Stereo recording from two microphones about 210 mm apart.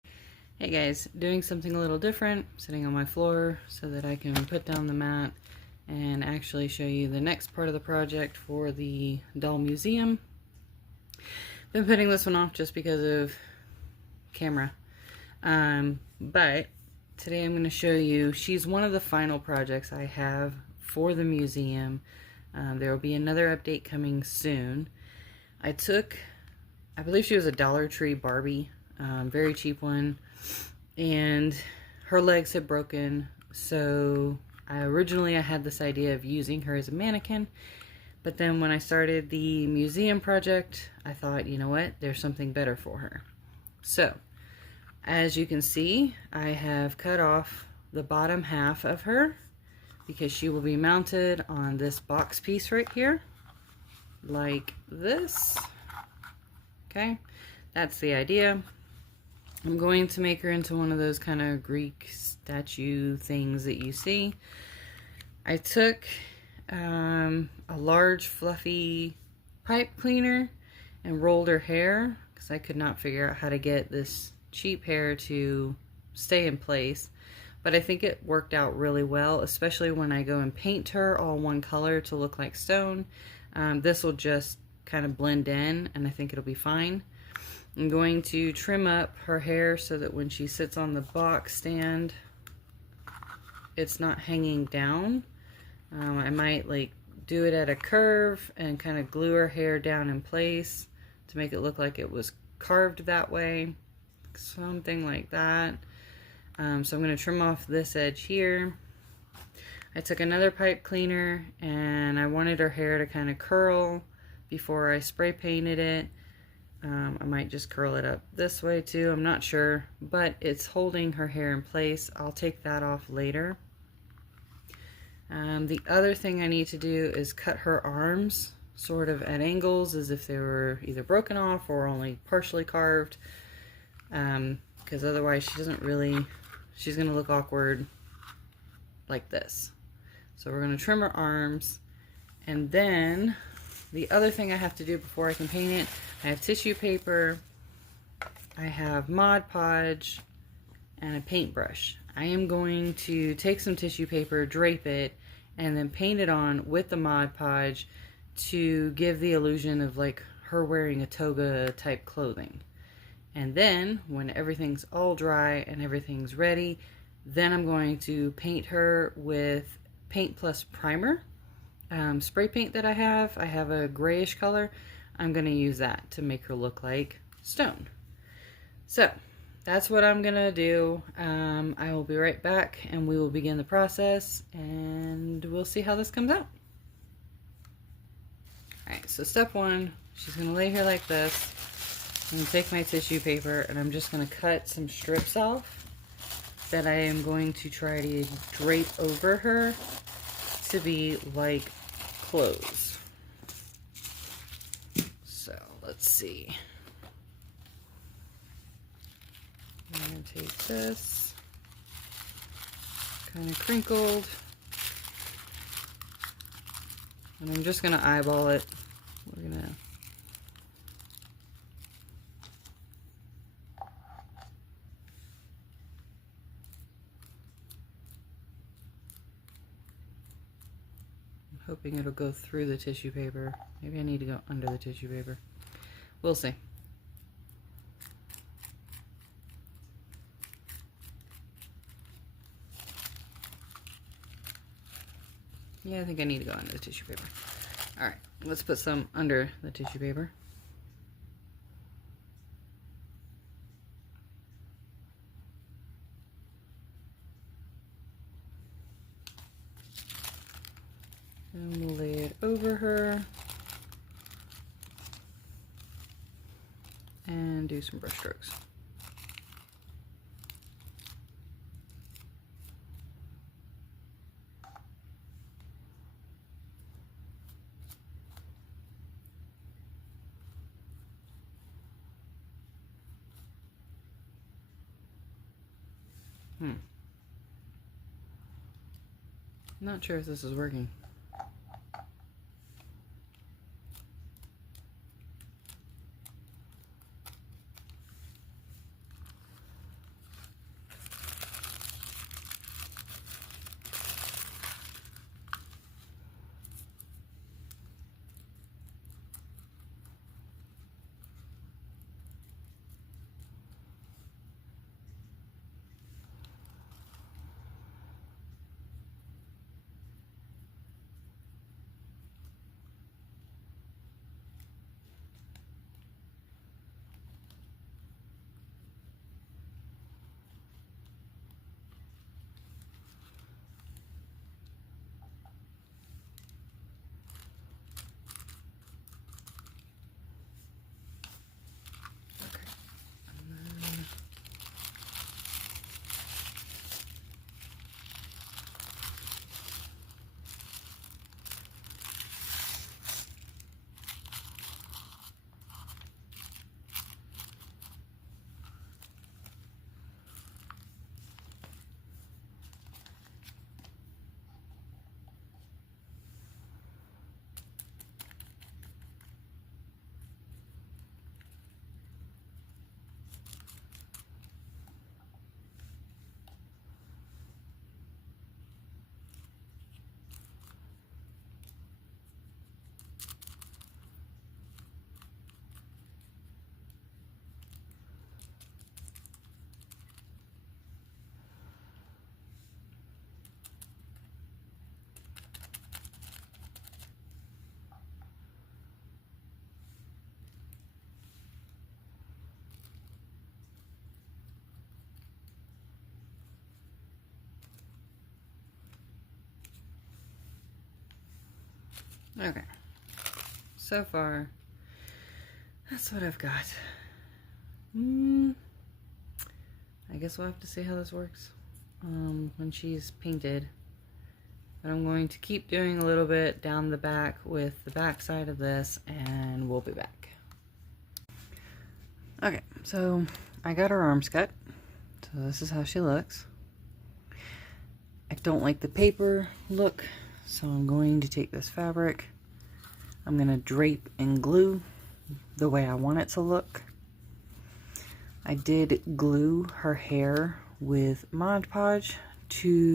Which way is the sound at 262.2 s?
40° left (ahead or behind).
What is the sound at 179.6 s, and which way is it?
Speech, 45° left (ahead or behind).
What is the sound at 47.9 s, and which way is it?
Speech, 50° left (ahead or behind).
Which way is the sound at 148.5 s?
50° left (ahead or behind).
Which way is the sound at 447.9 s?
15° right (ahead or behind).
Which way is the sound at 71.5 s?
45° left (ahead or behind).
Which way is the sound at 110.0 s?
50° left (ahead or behind).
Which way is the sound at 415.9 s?
45° left (ahead or behind).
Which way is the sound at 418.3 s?
55° left (ahead or behind).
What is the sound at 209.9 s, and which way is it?
Speech, 5° left (ahead or behind).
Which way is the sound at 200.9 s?
45° left (ahead or behind).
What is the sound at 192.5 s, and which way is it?
Speech, 45° left (ahead or behind).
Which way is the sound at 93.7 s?
50° left (ahead or behind).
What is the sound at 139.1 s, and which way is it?
Speech, 45° left (ahead or behind).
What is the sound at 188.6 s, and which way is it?
Speech, 45° left (ahead or behind).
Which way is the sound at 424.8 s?
50° left (ahead or behind).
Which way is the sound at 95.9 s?
45° left (ahead or behind).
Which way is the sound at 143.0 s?
50° left (ahead or behind).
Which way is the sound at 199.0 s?
45° left (ahead or behind).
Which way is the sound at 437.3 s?
Centre (ahead or behind).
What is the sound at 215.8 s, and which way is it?
Crumpling, centre (ahead or behind).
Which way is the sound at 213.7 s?
40° left (ahead or behind).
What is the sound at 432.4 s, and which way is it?
Speech, centre (ahead or behind).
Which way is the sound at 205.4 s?
50° left (ahead or behind).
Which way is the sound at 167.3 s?
50° left (ahead or behind).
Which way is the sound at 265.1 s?
15° left (ahead or behind).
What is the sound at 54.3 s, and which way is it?
Speech, 45° left (ahead or behind).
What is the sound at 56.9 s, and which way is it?
Speech, 50° left (ahead or behind).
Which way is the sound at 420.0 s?
50° left (ahead or behind).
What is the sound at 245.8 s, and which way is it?
Speech, 45° left (ahead or behind).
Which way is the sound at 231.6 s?
45° left (ahead or behind).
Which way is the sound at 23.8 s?
50° left (ahead or behind).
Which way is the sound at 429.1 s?
50° left (ahead or behind).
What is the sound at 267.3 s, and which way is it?
Speech, 50° left (ahead or behind).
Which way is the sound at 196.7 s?
45° left (ahead or behind).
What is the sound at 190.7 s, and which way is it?
Speech, 45° left (ahead or behind).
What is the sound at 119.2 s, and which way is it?
Speech, 50° left (ahead or behind).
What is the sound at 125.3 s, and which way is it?
Speech, 50° left (ahead or behind).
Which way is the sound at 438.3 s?
5° right (ahead or behind).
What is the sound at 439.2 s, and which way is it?
Speech, 25° right (ahead or behind).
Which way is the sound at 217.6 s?
45° left (ahead or behind).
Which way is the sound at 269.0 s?
Centre (ahead or behind).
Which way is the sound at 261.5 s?
40° left (ahead or behind).